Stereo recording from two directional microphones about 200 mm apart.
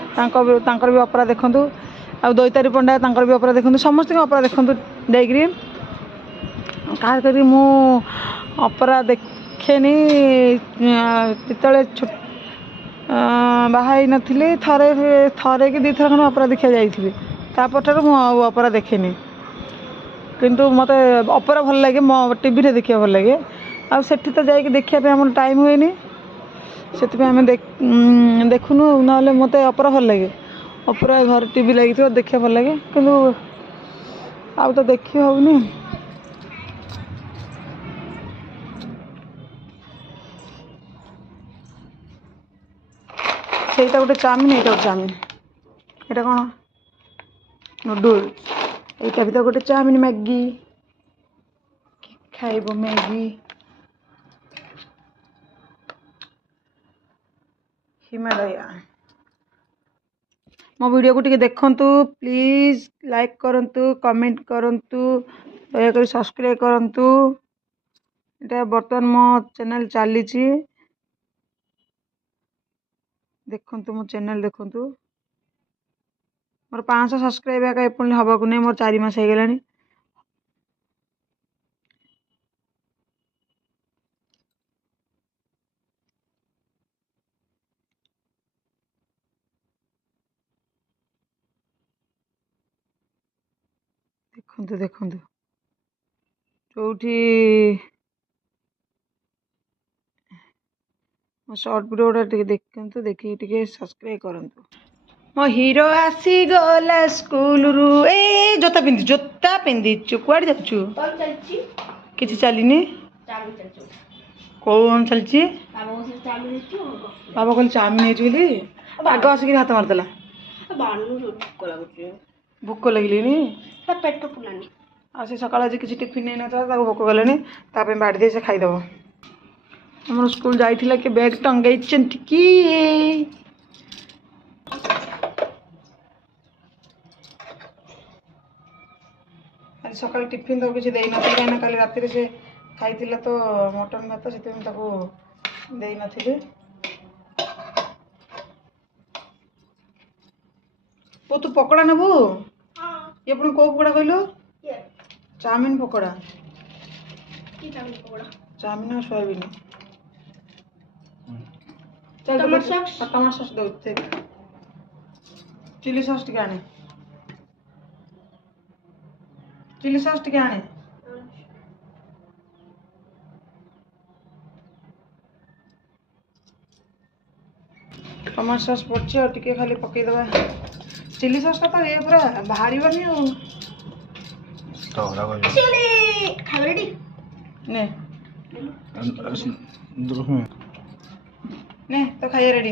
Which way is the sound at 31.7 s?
45° left (ahead or behind).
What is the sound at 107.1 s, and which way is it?
Female singing, 15° left (ahead or behind).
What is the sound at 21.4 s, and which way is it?
Speech, 10° left (ahead or behind).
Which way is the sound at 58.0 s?
5° right (ahead or behind).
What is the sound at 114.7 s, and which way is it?
Speech, 10° left (ahead or behind).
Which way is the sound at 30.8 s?
40° left (ahead or behind).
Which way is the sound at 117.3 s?
10° right (ahead or behind).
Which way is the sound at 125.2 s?
5° left (ahead or behind).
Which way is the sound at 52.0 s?
Centre (ahead or behind).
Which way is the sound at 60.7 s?
20° right (ahead or behind).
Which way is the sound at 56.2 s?
10° right (ahead or behind).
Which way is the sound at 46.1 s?
5° left (ahead or behind).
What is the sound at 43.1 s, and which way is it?
Crumpling, 5° right (ahead or behind).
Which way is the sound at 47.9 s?
10° left (ahead or behind).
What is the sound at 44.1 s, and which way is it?
Speech, 5° left (ahead or behind).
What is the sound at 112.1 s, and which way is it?
Speech, 10° left (ahead or behind).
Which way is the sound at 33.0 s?
15° left (ahead or behind).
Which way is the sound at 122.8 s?
5° left (ahead or behind).